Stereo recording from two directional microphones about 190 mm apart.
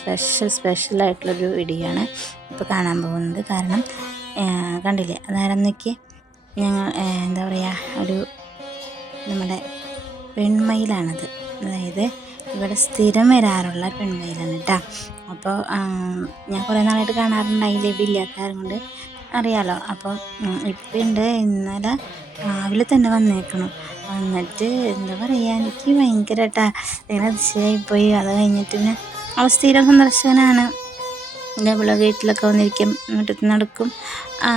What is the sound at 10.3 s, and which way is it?
A woman's voice, 5° right (ahead or behind).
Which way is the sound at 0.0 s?
10° right (ahead or behind).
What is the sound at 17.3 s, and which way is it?
Speech, 10° right (ahead or behind).